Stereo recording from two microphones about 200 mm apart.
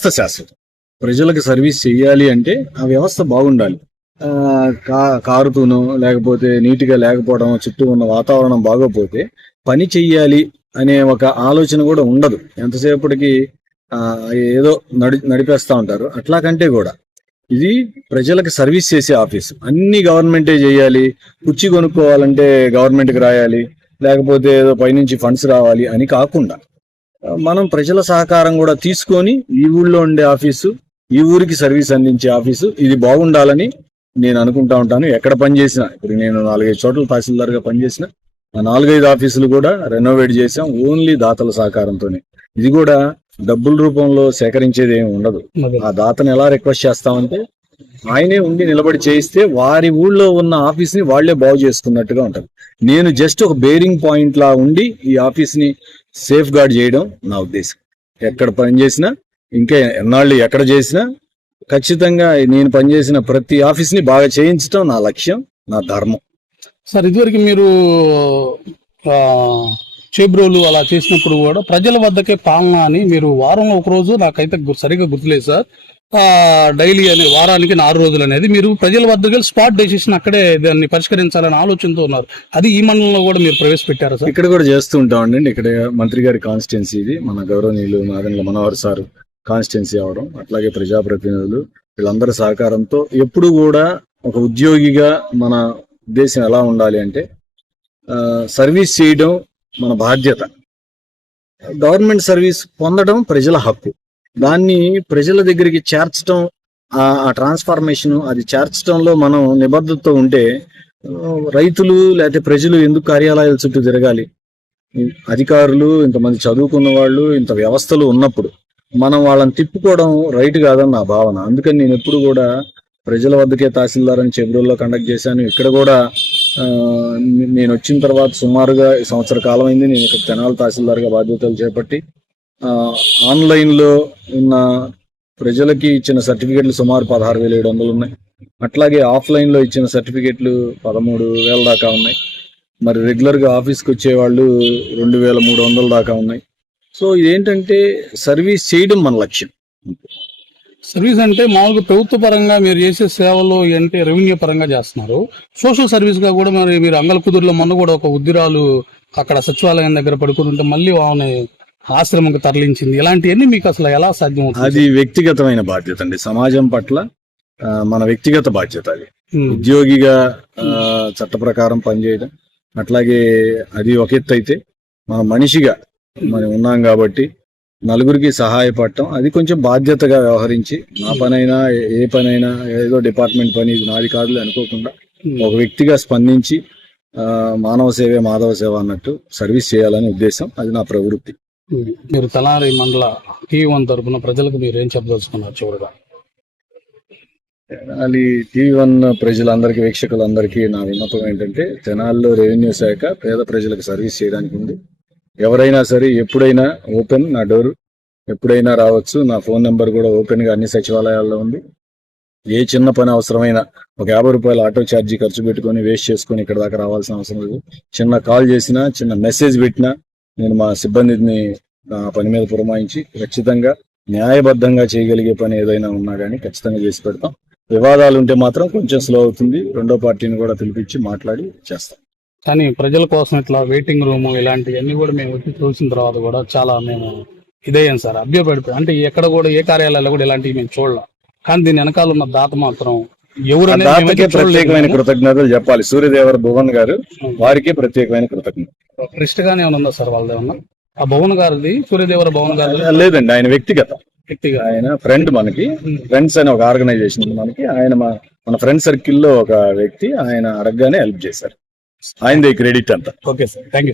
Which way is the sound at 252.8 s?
Centre (ahead or behind).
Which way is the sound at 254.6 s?
Centre (ahead or behind).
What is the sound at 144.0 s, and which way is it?
Speech, centre (ahead or behind).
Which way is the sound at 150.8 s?
50° left (ahead or behind).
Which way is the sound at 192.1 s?
45° left (ahead or behind).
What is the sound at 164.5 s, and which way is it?
Speech, centre (ahead or behind).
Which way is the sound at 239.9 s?
45° left (ahead or behind).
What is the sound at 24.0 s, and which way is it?
Speech, centre (ahead or behind).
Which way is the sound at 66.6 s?
45° left (ahead or behind).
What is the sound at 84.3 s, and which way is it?
Speech, centre (ahead or behind).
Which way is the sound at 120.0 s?
Centre (ahead or behind).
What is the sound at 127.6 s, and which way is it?
Speech, 5° right (ahead or behind).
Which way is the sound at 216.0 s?
Centre (ahead or behind).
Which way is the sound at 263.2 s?
40° left (ahead or behind).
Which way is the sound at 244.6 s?
Centre (ahead or behind).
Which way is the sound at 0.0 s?
Centre (ahead or behind).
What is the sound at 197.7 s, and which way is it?
Speech, centre (ahead or behind).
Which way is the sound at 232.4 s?
45° left (ahead or behind).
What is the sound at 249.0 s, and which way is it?
A man's voice, 45° left (ahead or behind).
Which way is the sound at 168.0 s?
Centre (ahead or behind).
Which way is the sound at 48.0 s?
Centre (ahead or behind).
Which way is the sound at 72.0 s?
40° left (ahead or behind).